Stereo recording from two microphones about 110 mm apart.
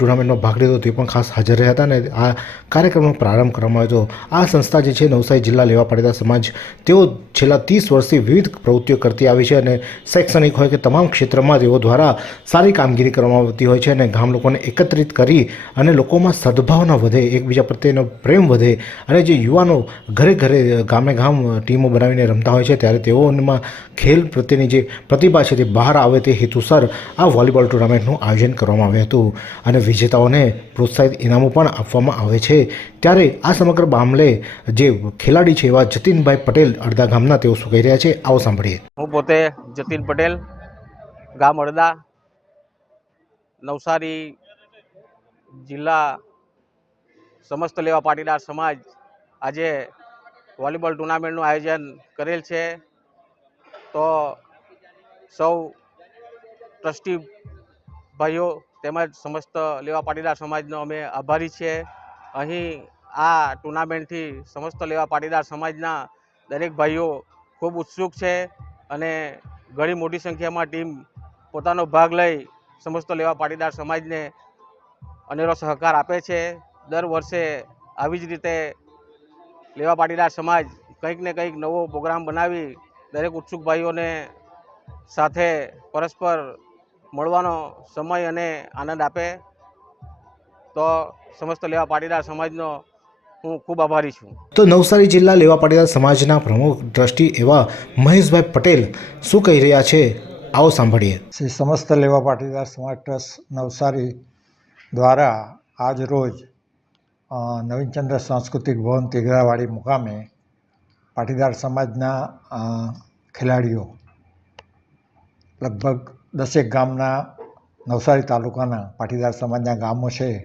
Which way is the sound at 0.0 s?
20° left (ahead or behind).